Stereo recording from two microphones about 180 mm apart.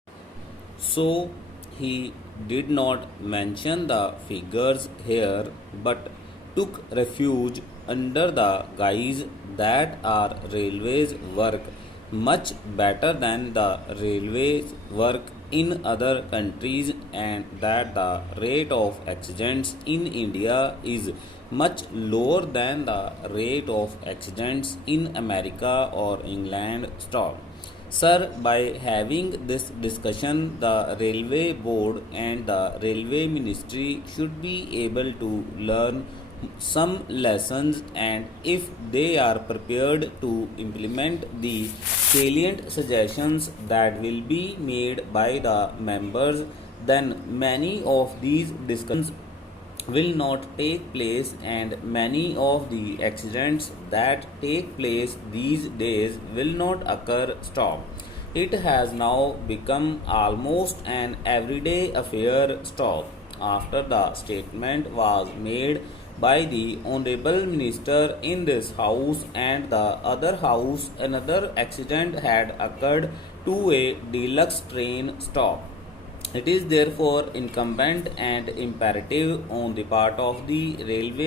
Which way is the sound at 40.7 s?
30° left (ahead or behind).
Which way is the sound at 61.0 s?
30° left (ahead or behind).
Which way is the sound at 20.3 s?
25° left (ahead or behind).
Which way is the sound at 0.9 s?
30° left (ahead or behind).